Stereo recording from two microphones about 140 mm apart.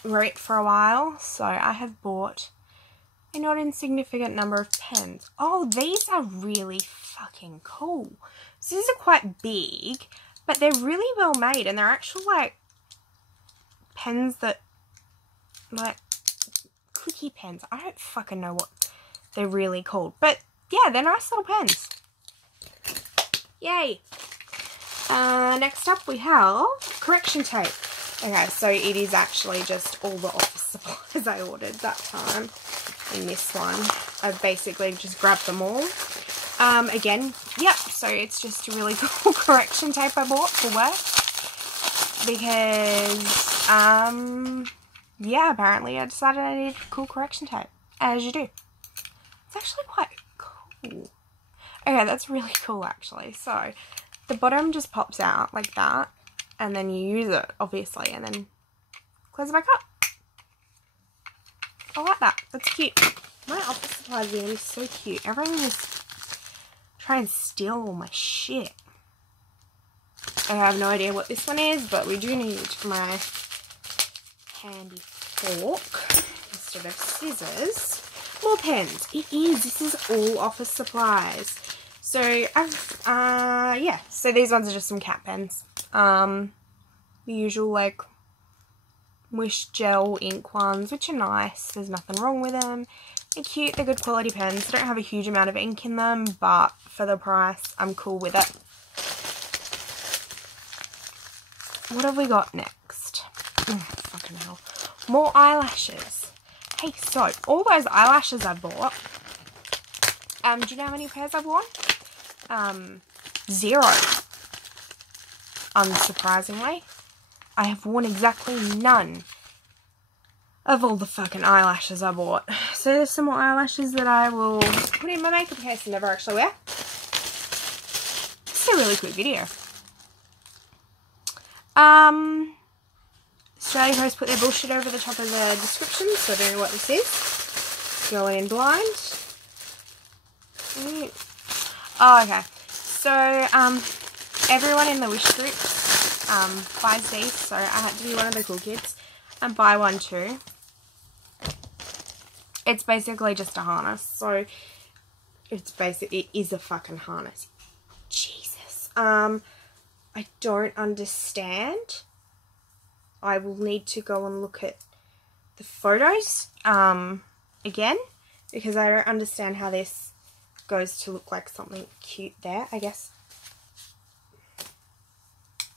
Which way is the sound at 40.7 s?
30° right (ahead or behind).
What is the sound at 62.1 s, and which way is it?
Speech, 45° right (ahead or behind).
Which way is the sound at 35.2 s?
30° right (ahead or behind).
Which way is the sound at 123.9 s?
40° right (ahead or behind).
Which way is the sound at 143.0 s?
50° right (ahead or behind).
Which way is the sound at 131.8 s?
40° right (ahead or behind).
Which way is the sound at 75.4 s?
20° right (ahead or behind).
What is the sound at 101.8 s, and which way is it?
Speech, 20° right (ahead or behind).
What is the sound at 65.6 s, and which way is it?
Speech, 20° right (ahead or behind).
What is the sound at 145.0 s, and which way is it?
Speech, 5° right (ahead or behind).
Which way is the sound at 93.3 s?
55° right (ahead or behind).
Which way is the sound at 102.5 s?
35° right (ahead or behind).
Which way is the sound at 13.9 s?
50° right (ahead or behind).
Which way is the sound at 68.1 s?
55° right (ahead or behind).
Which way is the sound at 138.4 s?
25° right (ahead or behind).